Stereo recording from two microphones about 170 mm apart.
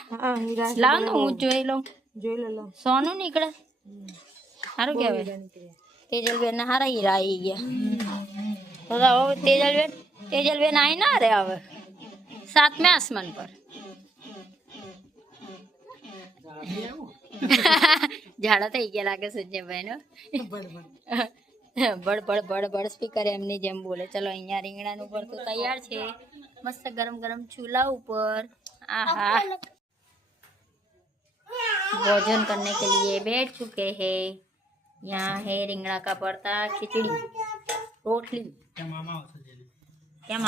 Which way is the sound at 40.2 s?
5° right (ahead or behind).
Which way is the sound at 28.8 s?
Centre (ahead or behind).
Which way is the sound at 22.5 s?
20° left (ahead or behind).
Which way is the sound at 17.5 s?
Centre (ahead or behind).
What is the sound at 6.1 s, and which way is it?
A child's voice, 20° left (ahead or behind).